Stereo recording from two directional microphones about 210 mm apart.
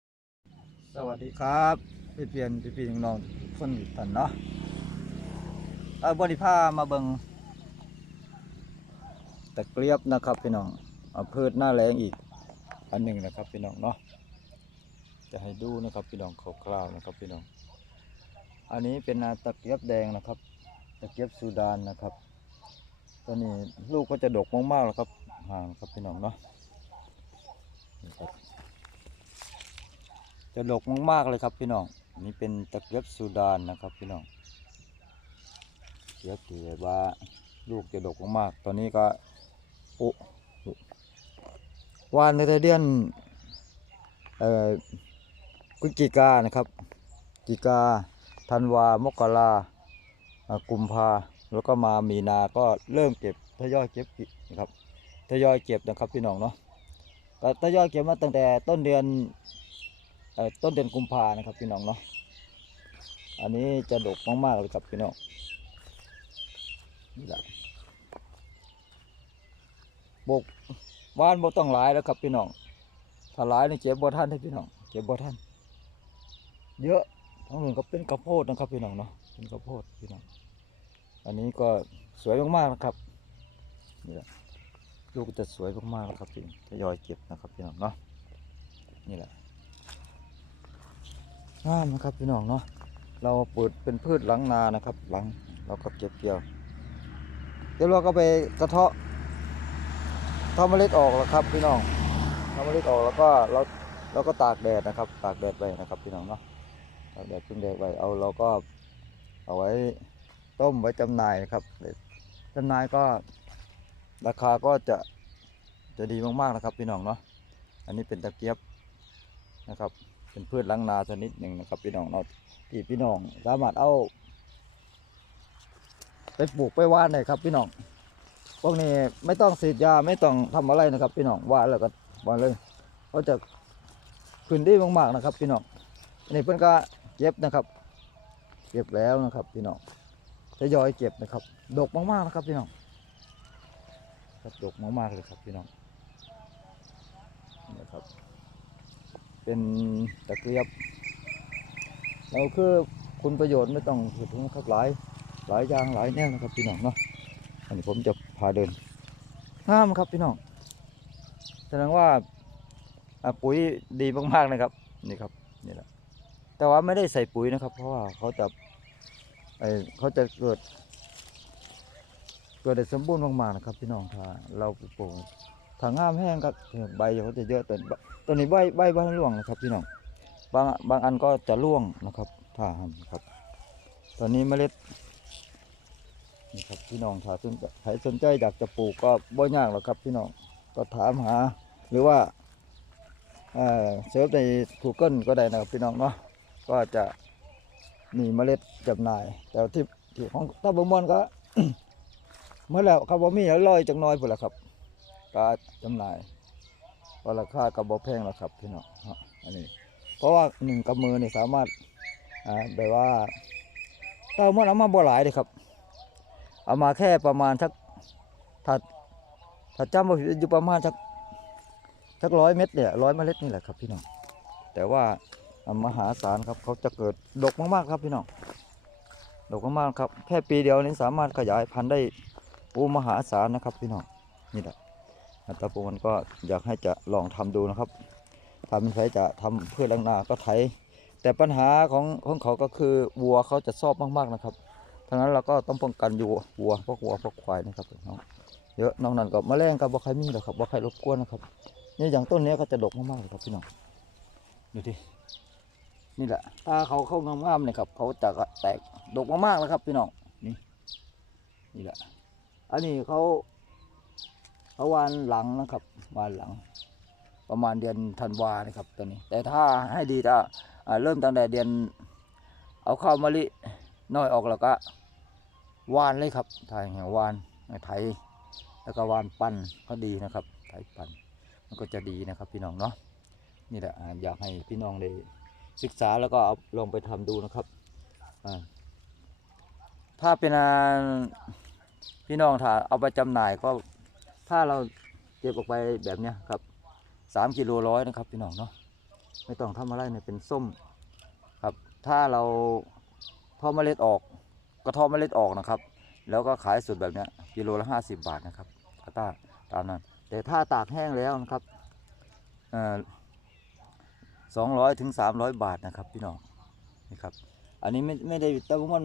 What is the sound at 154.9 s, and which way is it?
Vehicle, 10° left (ahead or behind).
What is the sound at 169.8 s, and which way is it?
Speech, 45° left (ahead or behind).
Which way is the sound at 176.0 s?
40° left (ahead or behind).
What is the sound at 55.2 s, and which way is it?
Speech, 35° left (ahead or behind).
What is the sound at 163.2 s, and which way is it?
Speech, 15° left (ahead or behind).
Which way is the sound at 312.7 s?
15° left (ahead or behind).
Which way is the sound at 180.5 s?
15° left (ahead or behind).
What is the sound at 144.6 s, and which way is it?
Speech, 45° left (ahead or behind).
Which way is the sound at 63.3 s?
30° left (ahead or behind).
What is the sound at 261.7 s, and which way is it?
Speech, 25° left (ahead or behind).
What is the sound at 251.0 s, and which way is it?
Speech, 25° left (ahead or behind).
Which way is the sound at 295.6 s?
10° left (ahead or behind).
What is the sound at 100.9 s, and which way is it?
Speech, 50° left (ahead or behind).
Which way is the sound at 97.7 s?
15° left (ahead or behind).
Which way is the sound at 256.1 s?
15° left (ahead or behind).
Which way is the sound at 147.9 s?
30° left (ahead or behind).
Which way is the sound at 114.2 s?
25° left (ahead or behind).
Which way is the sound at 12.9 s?
35° left (ahead or behind).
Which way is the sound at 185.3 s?
25° left (ahead or behind).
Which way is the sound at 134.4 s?
45° left (ahead or behind).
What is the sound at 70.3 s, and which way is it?
Speech, 40° left (ahead or behind).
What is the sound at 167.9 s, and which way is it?
Speech, 25° left (ahead or behind).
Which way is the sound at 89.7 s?
5° left (ahead or behind).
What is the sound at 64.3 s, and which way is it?
Speech, 35° left (ahead or behind).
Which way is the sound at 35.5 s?
Centre (ahead or behind).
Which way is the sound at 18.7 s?
45° left (ahead or behind).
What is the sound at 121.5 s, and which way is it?
Speech, 35° left (ahead or behind).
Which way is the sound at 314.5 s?
15° left (ahead or behind).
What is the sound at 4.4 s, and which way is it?
Vehicle, 30° right (ahead or behind).